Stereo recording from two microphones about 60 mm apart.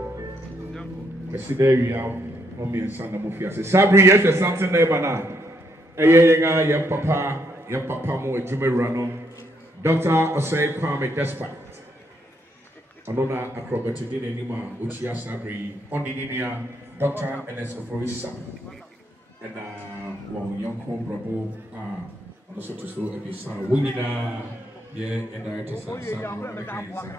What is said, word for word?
Consider you on me and son of Mufia. Say, Sabri, yes, there's something there, banana. A young young papa, young papa, more Jimmy Rano, Doctor Osei Kwame Despite. Anona acrobatic anima, which ya Sabri, on the linear, Doctor and S for his son. And uh, one young home bravo, uh, also to show a son, Winnie, yeah, and I just said,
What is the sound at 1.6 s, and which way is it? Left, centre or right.
A man's voice, right.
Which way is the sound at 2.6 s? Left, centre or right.
Right.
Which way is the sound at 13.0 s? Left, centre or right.
Right.